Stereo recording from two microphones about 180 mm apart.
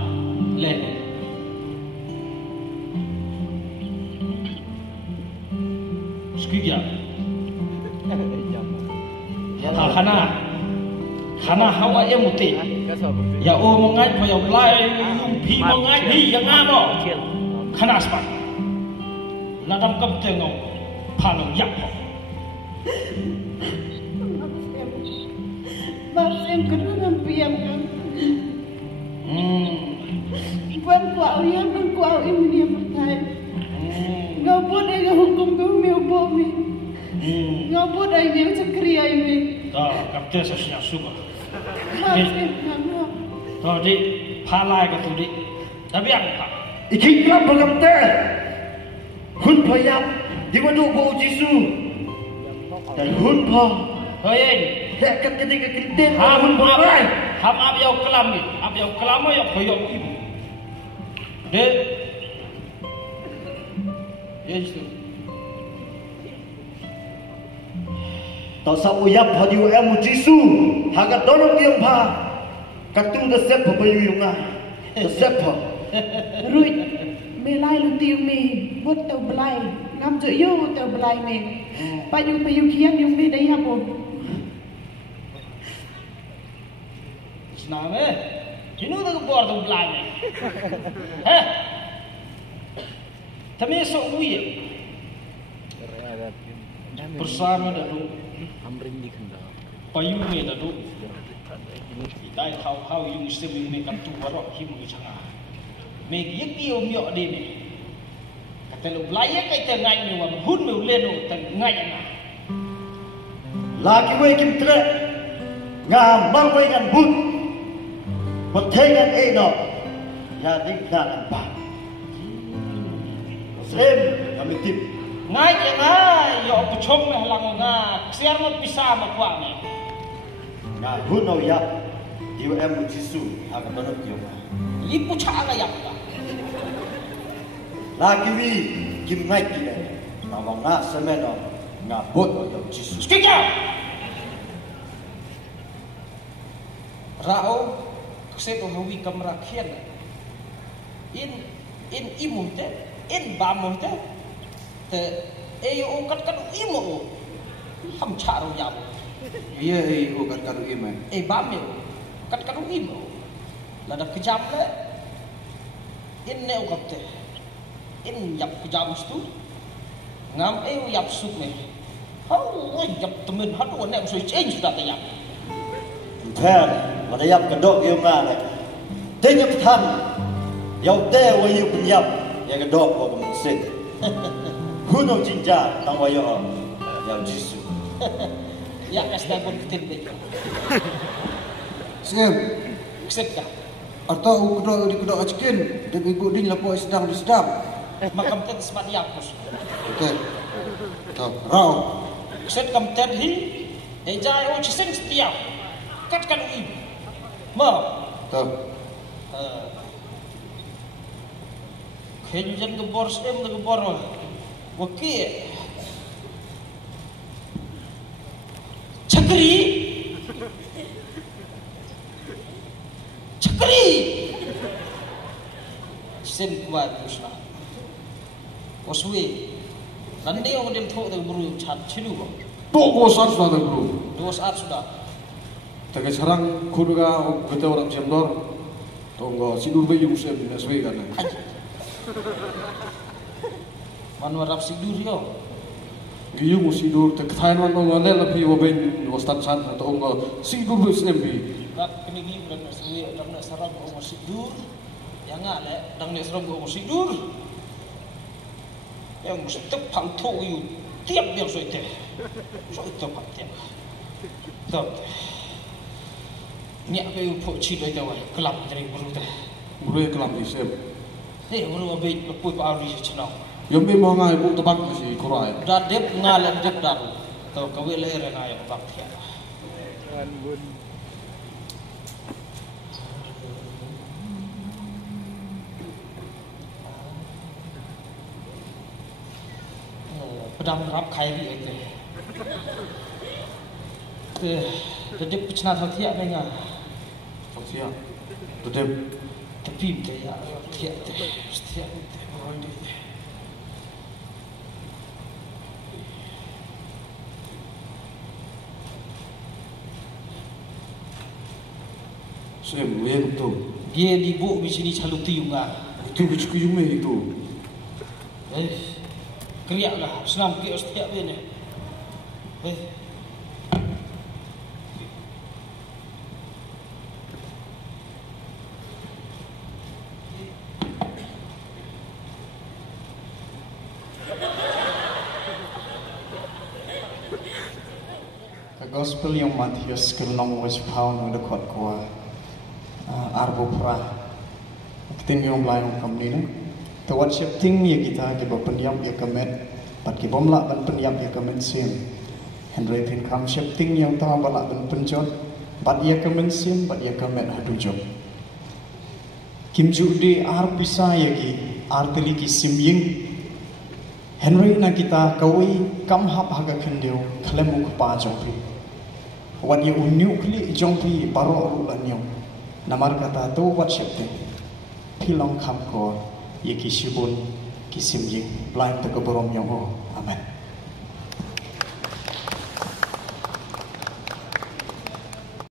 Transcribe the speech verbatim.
level. Skygga. Khana. Khana hawa ya muti. Ya o mongai pa ya lai pi mongai hi yang amo. Khana span. Ladam kam tengong panong yak. Mas em kena nampiam kan. Hmm. Bukan kuau dia, bukan kuau ini dia bertai. Ngau pun dia hukum tu mi hukum mi. Ngau pun dia cakria ini. Dah, kapten saya suka. Mas em mana? Dah di palai ke tu di. Tapi apa? Ikin kerap berkapten. Hun payap di mana bau jisu. Dan hun pa. Hoyen. Dekat ketika kita hamun boleh, ham ab yau kelam ni, ab yau kelam yau koyok ibu. De, yes tu. Tak sahaja uyap hadi uyam mujisu, hagat dorong yang pa, katung desep bayu yunga, desep. Ruit, melai lutiu mi, buat tau belai, ngam joyo tau belai mi, payu payu kian yung mi daya pun. Nama, ini tu keluar tu belanja. Heh, tapi esok uya. Bersama dulu. Payu ni dulu. Dai tahu tahu yang semi ni kan tu baru himu canga. Mek yak iyo miok di ni. Kata lu belanja kita ngai ni wan hun mu leno teng ngai na. Lagi we kim tre. Ngam mang we ngan but. Pertengahan eno, jadi nak nampak. Muslim kami tip. Ngai yang ngai, yo pecong meh lang ngai. Siar mo pisah makuat ni. Ngai huno ya, dia em mujisu agak benar dia. Ibu cakap ya apa? Lagi wi kim ngai kita. Nawang nak semeno, ngabut yo mujisu. Sekian. Rao. Saya mengawi kemerakian, in in imun te, in bamun te, te ayo ukat kadu imu, ham caro jam. Iya ayo ukat kadu imu. Eh bamil, ukat kadu imu. Lada kejam le, in ne ukat te, in yap kejam stu, ngam ayo yap suk me. Hau yap temen hadu ne usai change sudah te yap. Ter, ada yang kedok yang mana? Tengok tan, yang teh wayu penyap, yang kedok kau mungkin. Kuno cinta, tang wayu yang jisu. Ya, estai pun ketin deh. Sem, kesetka. Atau kedok di kedok acikin, demi gudin lapo sedang disedam. Makam ten sempat diapus. Okey. Tak, rau. Keset kam ten hi, ejai o cising setiap. Kat kan ibu, mau? Tahu. Kenjan gebor sem de gebor waki Chakri Chakri sem kuat usna oswe nanti orang dem thok de buru chat chilu ba to sat sudah de buru to sat sudah tapi sekarang kuduga kita orang Jember tunggu sidur be yung sem di aswe kan Manu Arab sidur yo. Giyu mu sidur te Thailand no ngale lapi waben wastan san to ngo sidur bus nembi. Dak kini gi bulan asli dang nak sarang ngo sidur. Yang ngale dang nak sarang ngo sidur. Yang mesti tek phang tho yu tiap yang soi te. Soi te pat tiap. Tap. Nyak pe pho chi doi ta wa kelam dari buru ta. Buru kelam di sem. Eh buru wabe lepui pa ari chino. Yang memang ngai bu tebak masih kurai. Dan dep ngalah dep daru. Tahu kau le re ngai tebak dia. Anbun. Pedang rap kai di itu. Teh, dep pecna thia menga. Thia. Dep tapi dia thia teh. Thia teh orang dia. Sem yang tu, dia di buk di sini selalu tiung ah. Itu bicuk tiung itu. Eh, kriak lah, senam kriak setiap dia ni. Eh, the Gospel yang Matius kelong was found the kuat kuat. Arbo pra kita yang lain kam ni na to what shifting ni kita ke pendiam ya kamet pat ki bomla ban pendiam ya kamet sim Henry pin kam shifting yang ta bala ban penjot bat ya kamet sim bat ya kamet hadu job kim judi ar bisa ya ki ar teli ki sim ying Henry na kita kawi kam hap haga khendeu khlemu pa jongpi wat ya unyu kli jongpi baro la nyu Namar kata tu wat shifting, pilong kam ko ye kisibun kisimjing blind tekeberom yang ho, amen.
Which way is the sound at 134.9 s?
35° left (ahead or behind).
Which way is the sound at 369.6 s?
35° left (ahead or behind).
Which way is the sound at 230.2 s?
35° left (ahead or behind).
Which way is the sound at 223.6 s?
35° left (ahead or behind).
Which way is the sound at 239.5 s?
35° left (ahead or behind).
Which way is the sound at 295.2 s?
40° left (ahead or behind).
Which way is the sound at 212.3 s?
35° left (ahead or behind).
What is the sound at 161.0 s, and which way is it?
A man's voice, 35° left (ahead or behind).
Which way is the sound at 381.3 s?
40° left (ahead or behind).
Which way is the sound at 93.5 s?
50° left (ahead or behind).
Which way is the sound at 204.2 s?
35° left (ahead or behind).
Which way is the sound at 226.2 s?
35° left (ahead or behind).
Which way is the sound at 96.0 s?
40° right (ahead or behind).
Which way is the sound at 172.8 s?
35° left (ahead or behind).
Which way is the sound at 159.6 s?
35° left (ahead or behind).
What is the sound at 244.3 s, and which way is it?
A man's voice, 35° left (ahead or behind).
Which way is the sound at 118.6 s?
45° left (ahead or behind).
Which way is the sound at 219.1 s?
35° left (ahead or behind).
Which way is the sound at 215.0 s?
40° left (ahead or behind).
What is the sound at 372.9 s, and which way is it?
A man's voice, 35° left (ahead or behind).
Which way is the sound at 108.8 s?
45° left (ahead or behind).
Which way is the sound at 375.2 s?
40° left (ahead or behind).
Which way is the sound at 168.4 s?
35° left (ahead or behind).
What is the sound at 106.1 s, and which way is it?
A man's voice, 45° left (ahead or behind).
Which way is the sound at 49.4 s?
50° left (ahead or behind).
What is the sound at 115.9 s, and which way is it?
A man's voice, 45° left (ahead or behind).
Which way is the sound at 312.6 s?
35° left (ahead or behind).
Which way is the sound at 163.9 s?
35° left (ahead or behind).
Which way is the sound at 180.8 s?
35° left (ahead or behind).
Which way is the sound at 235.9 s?
35° left (ahead or behind).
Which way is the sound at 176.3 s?
35° left (ahead or behind).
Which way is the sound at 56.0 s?
50° left (ahead or behind).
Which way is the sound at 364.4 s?
40° left (ahead or behind).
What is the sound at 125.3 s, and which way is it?
A man's voice, 45° left (ahead or behind).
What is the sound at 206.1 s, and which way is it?
A woman's voice, 35° left (ahead or behind).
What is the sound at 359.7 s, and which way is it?
A man's voice, 40° left (ahead or behind).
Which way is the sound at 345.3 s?
40° left (ahead or behind).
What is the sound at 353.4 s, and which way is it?
A man's voice, 40° left (ahead or behind).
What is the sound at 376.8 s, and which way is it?
A man's voice, 40° left (ahead or behind).